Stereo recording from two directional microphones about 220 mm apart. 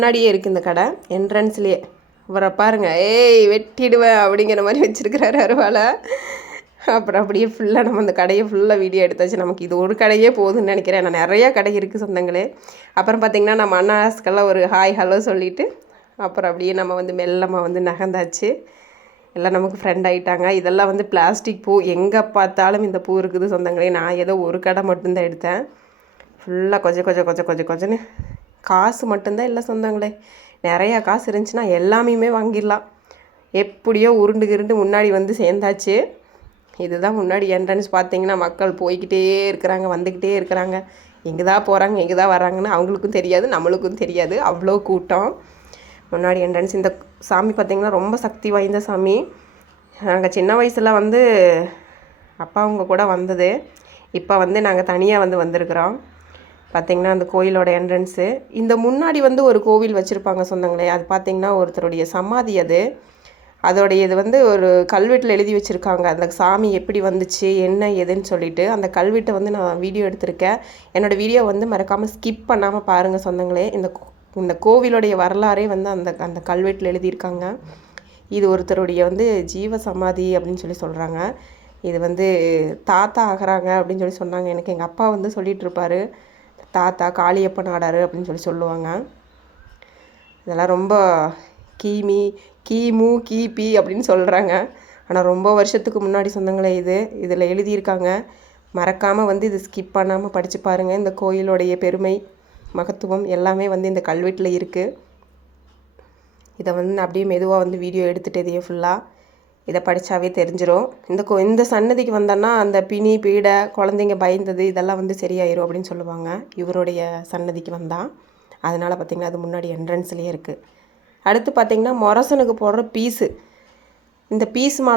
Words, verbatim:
முன்னாடியே இருக்குது இந்த கடை என்ட்ரன்ஸ்லேயே. இவரை பாருங்கள், ஏய் வெட்டிடுவேன் அப்படிங்கிற மாதிரி வச்சுருக்கிறாரு அருவாளை. அப்புறம் அப்படியே ஃபுல்லாக நம்ம அந்த கடையை ஃபுல்லாக வீடியோ எடுத்தாச்சு. நமக்கு இது ஒரு கடையே போகுதுன்னு நினைக்கிறேன். நான் நிறையா கடை இருக்குது சொந்தங்களே. அப்புறம் பார்த்திங்கன்னா நம்ம அண்ணாஸ்கெல்லாம் ஒரு ஹாய் ஹலோ சொல்லிவிட்டு அப்புறம் அப்படியே நம்ம வந்து மெல்லமாக வந்து நகர்ந்தாச்சு. எல்லாம் நமக்கு ஃப்ரெண்ட் ஆகிட்டாங்க. இதெல்லாம் வந்து பிளாஸ்டிக் பூ, எங்கே பார்த்தாலும் இந்த பூ இருக்குது சொந்தங்களே. நான் ஏதோ ஒரு கடை மட்டும்தான் எடுத்தேன். ஃபுல்லாக கொஞ்சம் கொஞ்சம் கொஞ்சம் கொஞ்சம் கொஞ்சன்னு காசு மட்டும்தான் இல்லை சொந்தங்களே. நிறையா காசு இருந்துச்சுன்னா எல்லாமே வாங்கிடலாம். எப்படியோ உருண்டு கிருண்டு முன்னாடி வந்து சேர்ந்தாச்சு. இதுதான் முன்னாடி என்ட்ரன்ஸ். பார்த்திங்கன்னா மக்கள் போய்கிட்டே இருக்கிறாங்க, வந்துக்கிட்டே இருக்கிறாங்க. எங்கே தான் போகிறாங்க, எங்கே தான் வராங்கன்னு அவங்களுக்கும் தெரியாது, நம்மளுக்கும் தெரியாது. அவ்வளோ கூட்டம் முன்னாடி என்ட்ரன்ஸ். இந்த சாமி பார்த்திங்கன்னா ரொம்ப சக்தி வாய்ந்த சாமி. நாங்கள் சின்ன வயசில் வந்து அப்பா அவங்க கூட வந்தது. இப்போ வந்து நாங்கள் தனியாக வந்து வந்திருக்கிறோம். பார்த்திங்கன்னா அந்த கோயிலோட என்ட்ரன்ஸு. இந்த முன்னாடி வந்து ஒரு கோவில் வச்சுருப்பாங்க சொந்தங்களே. அது பார்த்திங்கன்னா ஒருத்தருடைய சமாதி. அது அதோடைய இது வந்து ஒரு கல்வெட்டில் எழுதி வச்சுருக்காங்க. அந்த சாமி எப்படி வந்துச்சு என்ன எதுன்னு சொல்லிட்டு அந்த கல்வெட்டை வந்து நான் வீடியோ எடுத்திருக்கேன். என்னோடய வீடியோ வந்து மறக்காமல் ஸ்கிப் பண்ணாமல் பாருங்கள் சொந்தங்களே. இந்த இந்த கோவிலுடைய வரலாறே வந்து அந்த அந்த கல்வெட்டில் எழுதியிருக்காங்க. இது ஒருத்தருடைய வந்து ஜீவ சமாதி அப்படின்னு சொல்லி சொல்கிறாங்க. இது வந்து தாத்தா ஆகிறாங்க அப்படின்னு சொல்லி சொன்னாங்க. எனக்கு எங்கள் அப்பா வந்து சொல்லிகிட்டு இருப்பார், தாத்தா காளியப்ப நாடார் அப்படின்னு சொல்லி சொல்லுவாங்க. இதெல்லாம் ரொம்ப கிமி கிமு கிபி அப்படின்னு சொல்கிறாங்க. ஆனால் ரொம்ப வருஷத்துக்கு முன்னாடி சொந்தங்களே இது இதில் எழுதியிருக்காங்க. மறக்காமல் வந்து இது ஸ்கிப் பண்ணாமல் படித்து பாருங்கள். இந்த கோயிலுடைய பெருமை மகத்துவம் எல்லாமே வந்து இந்த கல்வெட்டில் இருக்குது. இதை வந்து நான் அப்படியே மெதுவாக வந்து வீடியோ எடுத்துகிட்டு இதையே ஃபுல்லாக இதை படித்தாவே தெரிஞ்சிடும். இந்த கோ இந்த சன்னதிக்கு வந்தோன்னா அந்த பிணி பீடை குழந்தைங்க பயந்தது இதெல்லாம் வந்து சரியாயிரும் அப்படின்னு சொல்லுவாங்க இவருடைய சன்னதிக்கு வந்தால். அதனால் பார்த்திங்கன்னா அது முன்னாடி என்ட்ரன்ஸ்லேயே இருக்குது. அடுத்து பார்த்திங்கன்னா மொரசனுக்கு போடுற பீஸு. இந்த பீஸ் மாலை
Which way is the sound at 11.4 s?
5° right (ahead or behind).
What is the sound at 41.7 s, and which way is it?
Speech, 20° right (ahead or behind).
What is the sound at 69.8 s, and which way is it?
A woman's voice, centre (ahead or behind).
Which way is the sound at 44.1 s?
5° right (ahead or behind).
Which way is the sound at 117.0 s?
20° right (ahead or behind).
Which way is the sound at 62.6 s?
20° right (ahead or behind).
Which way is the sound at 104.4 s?
5° right (ahead or behind).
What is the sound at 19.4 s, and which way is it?
Speech, 15° right (ahead or behind).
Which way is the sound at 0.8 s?
20° right (ahead or behind).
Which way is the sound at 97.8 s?
20° right (ahead or behind).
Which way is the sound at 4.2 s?
15° right (ahead or behind).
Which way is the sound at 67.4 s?
50° right (ahead or behind).